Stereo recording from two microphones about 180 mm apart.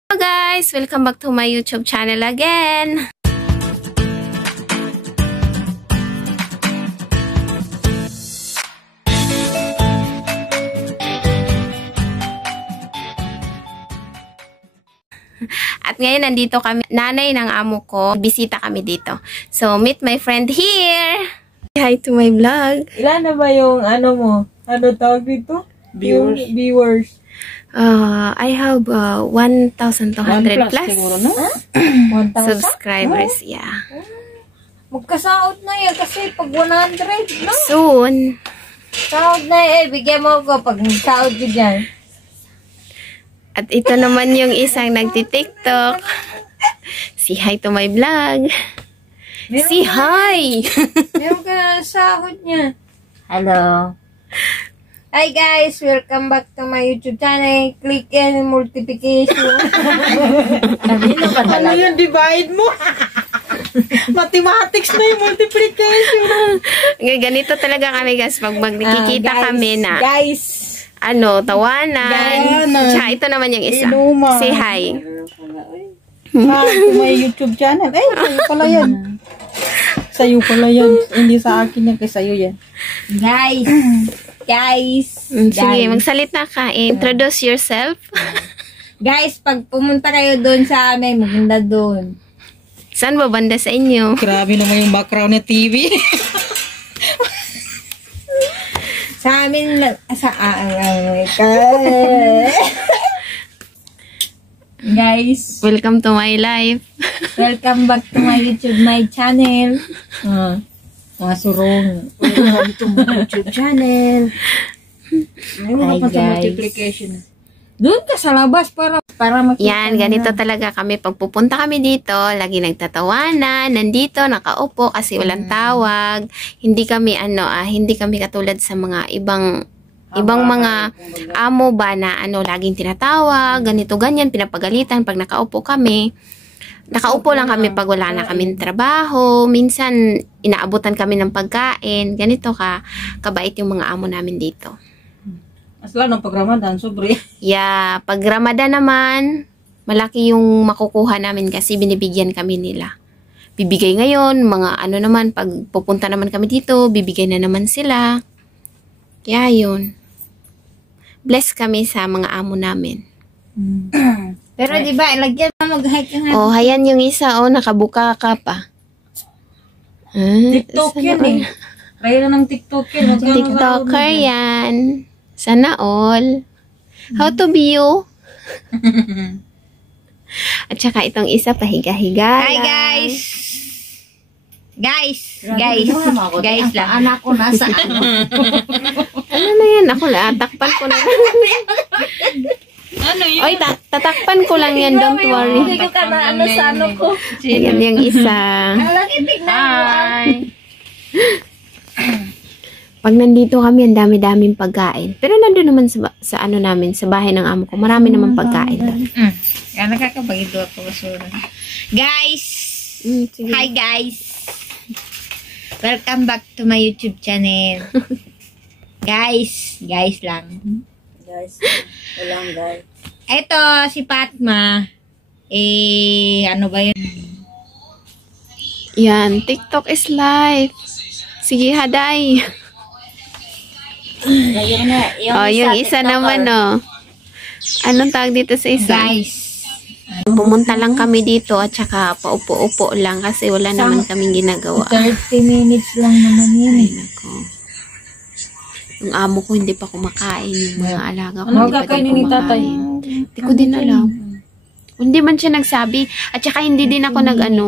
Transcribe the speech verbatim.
Hello guys! Welcome back to my YouTube channel again! At ngayon nandito kami, nanay ng amo ko, bisita kami dito. So, meet my friend here! Hi to my vlog! Ilan na ba yung ano mo? Ano tawag dito? Viewers. Yung viewers. Uh, I have uh, one thousand two hundred plus, plus. Siguro, no? one thousand? Subscribers, oh. Yeah. Magkasaot na yan kasi pag one hundred, no? Soon. Saot na eh, bigyan mo ako pag magsaot ko dyan. At ito naman yung isang nagti-TikTok. Say hi to my vlog. Meron Say ka, hi! Meron ka na sahod niya. Hello. Hi guys! Welcome back to my YouTube channel. Click and multiplication. Ano yung divide mo? Mathematics na yung multiplication. Ganito talaga kami guys. Pag magkikita uh, kami na. Guys! Ano, tawanan. Tsaka ito naman yung isa. Inuma. Say hi. Ah, ito may YouTube channel. Eh, sa'yo pala yan. Sa'yo pala yan. Hindi sa akin yan, kay sa'yo yan. Guys. Guys. Sige, magsalita ka. Introduce yourself. Guys, pag pumunta kayo doon sa amin, maganda doon. Saan ba banda sa inyo? Grabe naman yung background na T V. Sa amin, sa aang guys, welcome to my life. Welcome back to my YouTube, my channel. Uh, mga surong. Welcome to my YouTube channel. Hi guys. Doon ka sa labas para para makita. Yan, ganito na. Talaga kami. Pag pupunta kami dito, lagi nagtatawanan. Nandito, nakaupo kasi walang tawag. Hindi kami, ano, ah, hindi kami katulad sa mga ibang ibang mga amo ba na, ano, laging tinatawag, ganito, ganyan, pinapagalitan pag nakaupo kami. Nakaupo lang kami pag wala na kaming trabaho. Minsan, inaabutan kami ng pagkain. Ganito ka, kabait yung mga amo namin dito. Mas lalo pag Ramadan, sobre. Yeah, pag Ramadan naman, malaki yung makukuha namin kasi binibigyan kami nila. Bibigay ngayon, mga ano naman, pag pupunta naman kami dito, bibigay na naman sila. Kaya yun. Bless kami sa mga amo namin. Hmm. Pero di ba, lagyan mo mag-hike nga. Oh, hayan yung isa, oh, nakabuka ka pa. Huh? TikTok yan eh. Raya na ng TikTok yan. TikToker yan. Sana all. How to be you? At saka itong isa, pahiga-higa. Hi guys! Guys! Guys! Guys lang. Anak ko nasa ano. Ano na yan? Ako lang. Takpan ko lang. Ano yun? Oy, tatakpan ko lang yan. Don't worry. Hindi ko ka na ano sa ano ko. Ayan yung isa. Ang laki, tignan mo. Pag nandito kami, ang dami-daming pagkain. Pero nandun naman sa, sa ano namin, sa bahay ng amo ko, marami naman pagkain doon. Mm. Kaya nakakabagito ako basura. Guys! Mm, hi guys! Welcome back to my YouTube channel. Guys! Guys lang. Guys. Walang guys. Ito, si Fatma. Eh, ano ba yun? Yan, TikTok is life. Sige, haday. Yung, yung oh, yung isa, isa naman, no. Anong tawag dito sa isa? Guys. Pumunta lang kami dito at saka paupo-upo lang kasi wala Sa naman kaming ginagawa. thirty minutes lang naman yun. Ay, nako. Yung amo ko hindi pa kumakain. Yung mga alaga ko ano hindi pa din kumakain. Hindi ko din alam. Hindi man siya nagsabi. At saka hindi din ako nag-ano.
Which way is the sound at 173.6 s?
5° right (ahead or behind).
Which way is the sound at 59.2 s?
80° left.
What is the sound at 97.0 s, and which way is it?
Laughter, 55° left (ahead or behind).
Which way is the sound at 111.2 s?
20° left (ahead or behind).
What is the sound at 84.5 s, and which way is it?
Speech, 30° left (ahead or behind).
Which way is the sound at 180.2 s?
Centre (ahead or behind).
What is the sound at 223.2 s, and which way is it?
Speech, 15° left (ahead or behind).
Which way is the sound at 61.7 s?
85° left.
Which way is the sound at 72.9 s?
5° left (ahead or behind).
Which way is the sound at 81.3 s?
25° left (ahead or behind).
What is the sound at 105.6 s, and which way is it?
A woman's voice, centre (ahead or behind).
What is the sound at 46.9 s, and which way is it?
Speech, 5° left (ahead or behind).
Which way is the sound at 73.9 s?
45° left (ahead or behind).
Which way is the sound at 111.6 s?
Centre (ahead or behind).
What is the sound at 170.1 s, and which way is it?
Speech, 5° right (ahead or behind).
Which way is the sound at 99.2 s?
35° left (ahead or behind).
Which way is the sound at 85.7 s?
5° left (ahead or behind).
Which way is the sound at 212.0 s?
35° left (ahead or behind).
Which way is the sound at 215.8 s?
15° left (ahead or behind).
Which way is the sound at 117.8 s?
35° left (ahead or behind).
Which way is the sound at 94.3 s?
50° left (ahead or behind).